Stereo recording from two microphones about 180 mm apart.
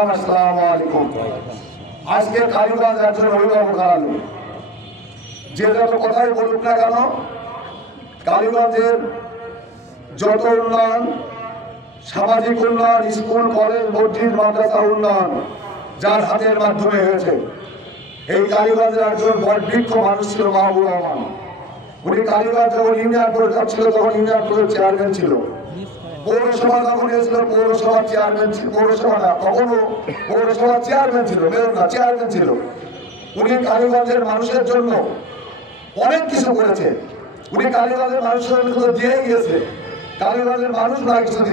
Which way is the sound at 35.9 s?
Centre (ahead or behind).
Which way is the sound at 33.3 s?
Centre (ahead or behind).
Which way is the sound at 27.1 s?
Centre (ahead or behind).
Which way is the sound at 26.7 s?
20° right (ahead or behind).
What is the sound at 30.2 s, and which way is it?
A man's voice, centre (ahead or behind).